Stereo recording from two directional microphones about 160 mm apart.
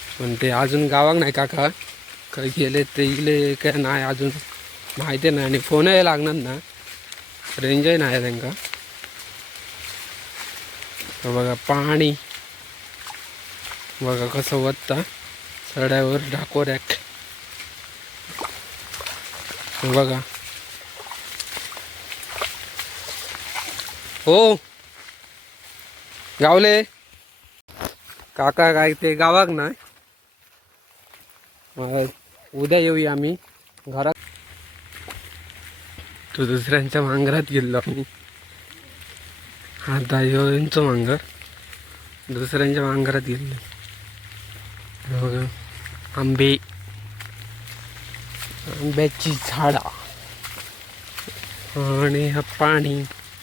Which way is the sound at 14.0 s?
5° left (ahead or behind).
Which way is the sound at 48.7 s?
Centre (ahead or behind).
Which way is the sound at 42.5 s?
5° right (ahead or behind).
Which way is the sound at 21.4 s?
15° right (ahead or behind).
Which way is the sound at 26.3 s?
Centre (ahead or behind).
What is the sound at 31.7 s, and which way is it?
Speech, 35° right (ahead or behind).